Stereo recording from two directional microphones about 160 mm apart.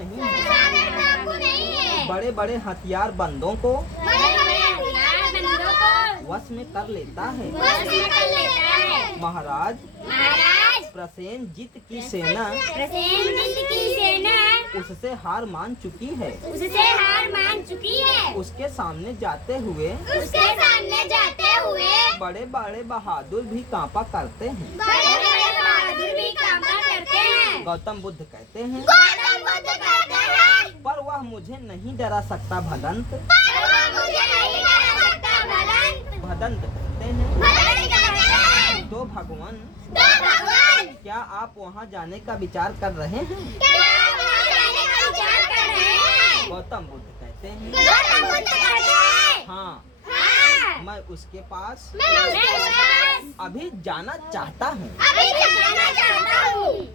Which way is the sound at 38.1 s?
20° left (ahead or behind).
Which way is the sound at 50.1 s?
20° left (ahead or behind).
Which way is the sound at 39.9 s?
20° left (ahead or behind).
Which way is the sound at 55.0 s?
20° left (ahead or behind).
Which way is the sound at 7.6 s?
20° left (ahead or behind).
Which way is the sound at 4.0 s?
25° left (ahead or behind).